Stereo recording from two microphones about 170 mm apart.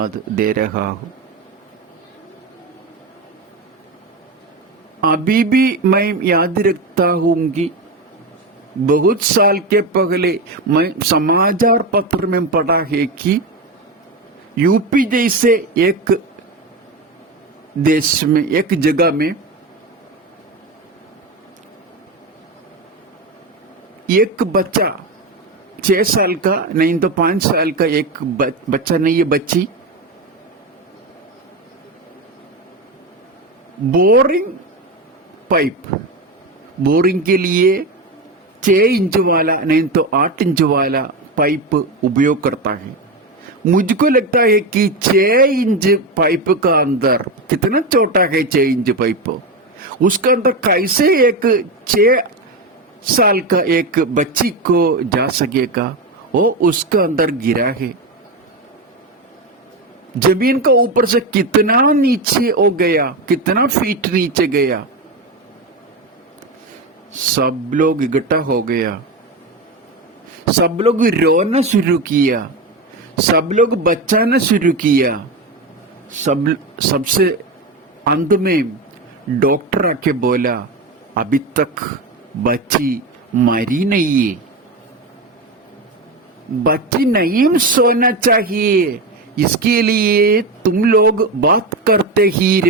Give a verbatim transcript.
दे रहा हूं। अभी भी मैं याद रखता हूं कि बहुत साल के पहले मैं समाचार पत्र में पढ़ा है कि यूपी जैसे एक देश में, एक जगह में एक बच्चा छह साल का, नहीं तो पांच साल का एक बच्चा नहीं है, बच्ची बोरिंग पाइप, बोरिंग के लिए छह इंच वाला नहीं तो आठ इंच वाला पाइप उपयोग करता है। मुझको लगता है कि छह इंच पाइप का अंदर कितना छोटा है, छह इंच पाइप, उसका अंदर कैसे एक छह साल का एक बच्ची को जा सकेगा, वो उसका अंदर गिरा है। जमीन का ऊपर से कितना नीचे हो गया, कितना फीट नीचे गया, सब लोग इकट्ठा हो गया, सब लोग रोना शुरू किया, सब लोग बचाना शुरू किया। सब सबसे अंत में डॉक्टर आके बोला अभी तक बच्ची मरी नहीं है, बच्ची नहीं सोना चाहिए, इसके लिए तुम लोग बात करते ही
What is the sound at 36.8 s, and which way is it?
A man's voice, 60° right (ahead or behind).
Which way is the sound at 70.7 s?
35° right (ahead or behind).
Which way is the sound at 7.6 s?
40° right (ahead or behind).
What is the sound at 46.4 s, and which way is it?
Speech, 60° right (ahead or behind).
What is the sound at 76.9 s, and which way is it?
Speech, 60° right (ahead or behind).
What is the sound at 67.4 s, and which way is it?
Speech, 50° right (ahead or behind).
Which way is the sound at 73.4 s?
50° right (ahead or behind).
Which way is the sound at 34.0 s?
60° right (ahead or behind).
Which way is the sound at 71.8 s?
60° right (ahead or behind).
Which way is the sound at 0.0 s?
55° right (ahead or behind).